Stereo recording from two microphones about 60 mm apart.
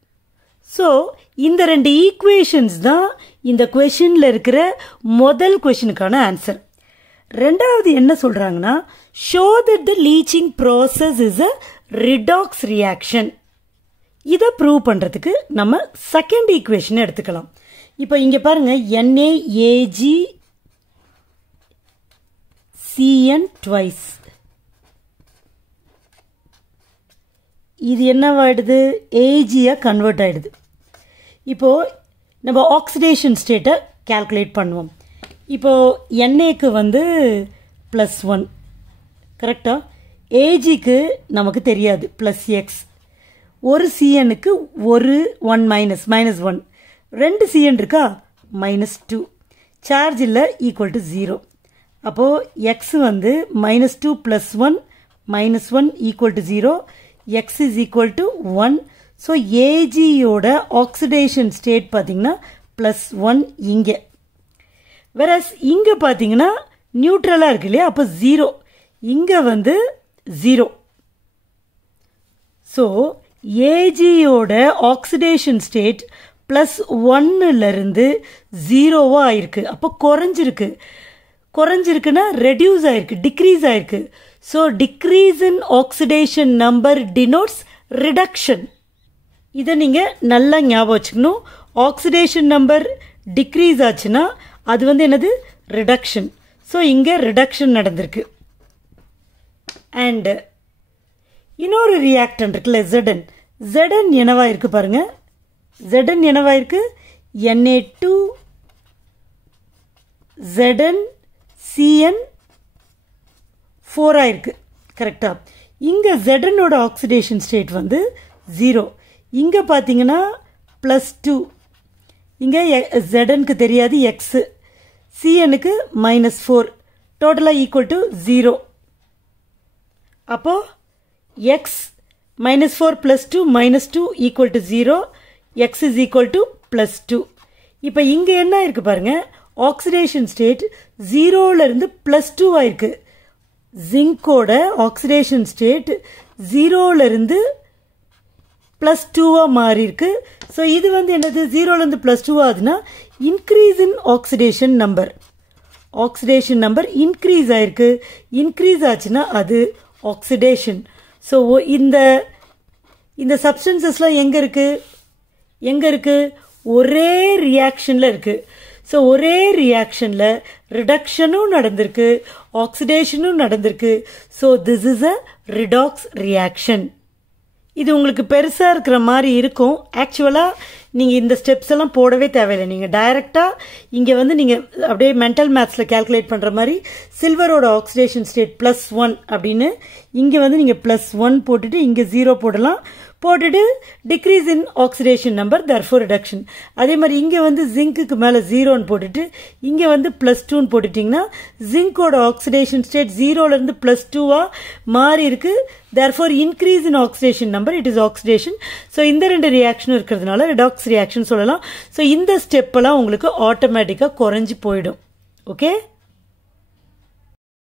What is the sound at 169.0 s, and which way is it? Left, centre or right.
Speech, centre.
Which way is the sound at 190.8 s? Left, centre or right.
Right.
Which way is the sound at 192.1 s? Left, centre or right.
Right.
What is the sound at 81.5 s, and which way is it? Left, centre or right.
A woman's voice, centre.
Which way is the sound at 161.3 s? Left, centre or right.
Right.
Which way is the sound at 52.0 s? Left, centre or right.
Right.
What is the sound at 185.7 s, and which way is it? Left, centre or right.
A woman's voice, right.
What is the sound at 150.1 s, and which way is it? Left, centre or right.
Speech, right.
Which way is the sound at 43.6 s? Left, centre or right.
Right.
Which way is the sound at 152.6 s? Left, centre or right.
Right.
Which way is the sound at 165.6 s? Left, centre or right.
Right.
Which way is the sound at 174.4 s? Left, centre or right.
Right.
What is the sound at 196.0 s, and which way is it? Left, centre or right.
A woman's voice, right.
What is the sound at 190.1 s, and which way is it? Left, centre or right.
A woman's voice, right.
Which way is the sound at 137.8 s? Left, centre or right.
Right.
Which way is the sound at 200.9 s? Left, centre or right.
Right.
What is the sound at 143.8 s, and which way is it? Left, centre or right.
Speech, right.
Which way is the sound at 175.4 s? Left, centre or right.
Centre.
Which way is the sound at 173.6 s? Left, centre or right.
Right.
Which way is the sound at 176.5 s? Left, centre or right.
Right.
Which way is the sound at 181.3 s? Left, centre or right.
Centre.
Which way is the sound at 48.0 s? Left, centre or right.
Right.